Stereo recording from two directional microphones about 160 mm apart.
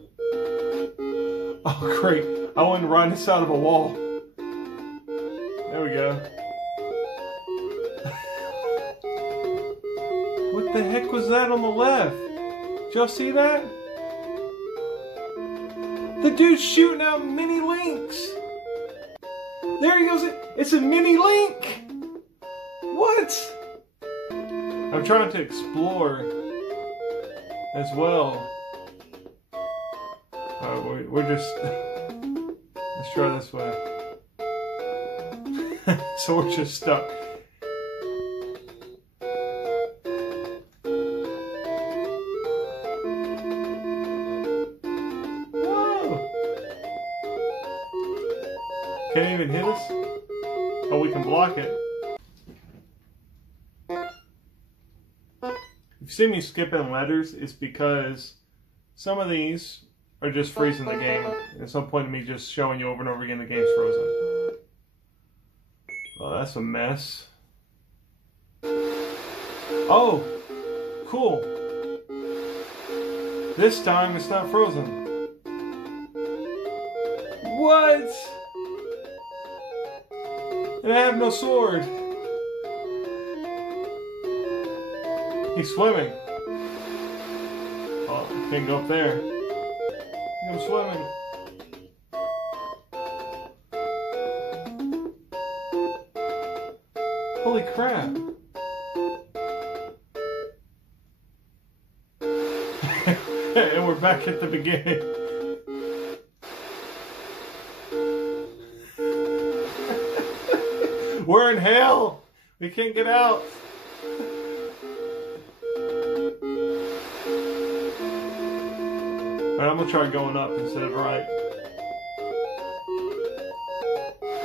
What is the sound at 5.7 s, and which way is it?
Speech, 30° left (ahead or behind).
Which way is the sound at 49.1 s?
30° left (ahead or behind).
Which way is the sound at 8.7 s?
5° left (ahead or behind).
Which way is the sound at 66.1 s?
30° left (ahead or behind).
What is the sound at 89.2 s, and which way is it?
Music, 5° left (ahead or behind).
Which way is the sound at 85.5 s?
30° left (ahead or behind).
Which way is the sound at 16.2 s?
35° left (ahead or behind).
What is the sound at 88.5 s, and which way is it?
Speech, 30° left (ahead or behind).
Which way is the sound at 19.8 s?
35° left (ahead or behind).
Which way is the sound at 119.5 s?
35° left (ahead or behind).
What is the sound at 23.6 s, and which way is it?
Music, 5° left (ahead or behind).